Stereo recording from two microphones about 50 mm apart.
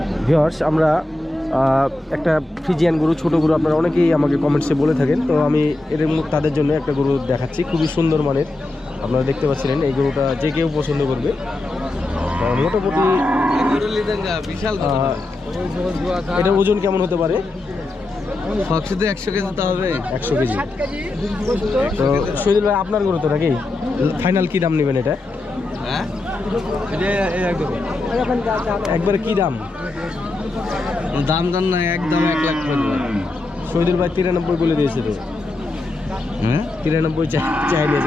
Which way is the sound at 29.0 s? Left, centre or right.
Right.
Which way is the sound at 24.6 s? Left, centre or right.
Right.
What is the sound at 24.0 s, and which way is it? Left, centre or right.
Speech, right.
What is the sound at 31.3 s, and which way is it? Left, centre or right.
Speech, right.